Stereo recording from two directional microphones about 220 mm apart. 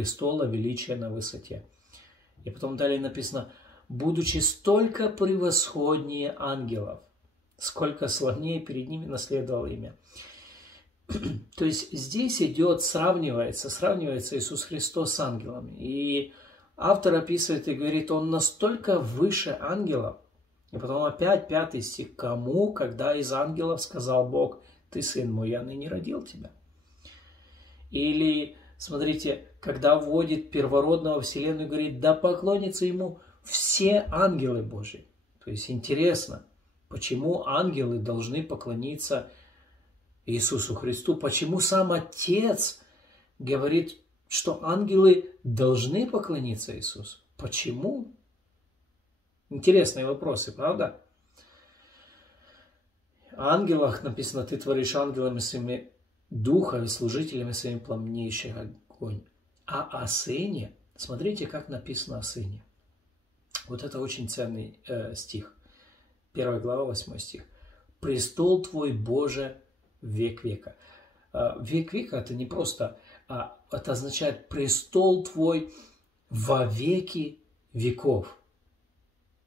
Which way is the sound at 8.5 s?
15° right (ahead or behind).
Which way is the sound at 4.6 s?
15° right (ahead or behind).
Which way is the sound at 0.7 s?
40° right (ahead or behind).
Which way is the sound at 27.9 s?
15° right (ahead or behind).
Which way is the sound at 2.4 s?
15° right (ahead or behind).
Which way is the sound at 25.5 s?
10° right (ahead or behind).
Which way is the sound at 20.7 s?
15° right (ahead or behind).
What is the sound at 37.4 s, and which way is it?
Speech, 15° right (ahead or behind).